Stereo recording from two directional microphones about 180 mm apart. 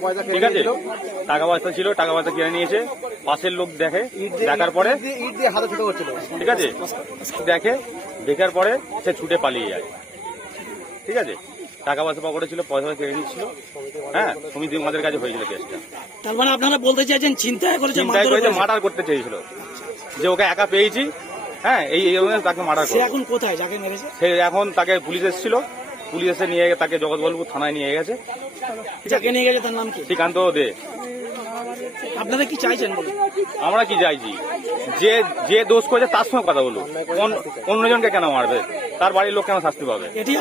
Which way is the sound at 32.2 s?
35° left (ahead or behind).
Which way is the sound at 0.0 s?
20° left (ahead or behind).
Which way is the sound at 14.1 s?
Centre (ahead or behind).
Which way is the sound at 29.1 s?
40° left (ahead or behind).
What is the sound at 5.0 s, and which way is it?
Speech, 20° left (ahead or behind).